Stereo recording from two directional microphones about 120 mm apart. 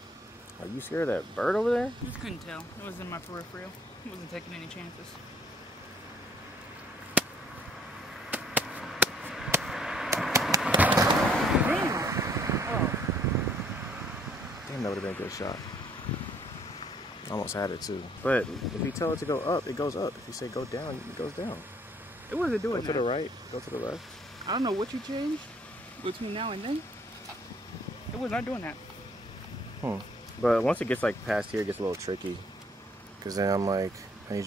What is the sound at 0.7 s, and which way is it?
Speech, 20° left (ahead or behind).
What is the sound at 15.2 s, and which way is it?
Speech, 30° left (ahead or behind).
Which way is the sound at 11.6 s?
20° right (ahead or behind).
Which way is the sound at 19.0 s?
25° left (ahead or behind).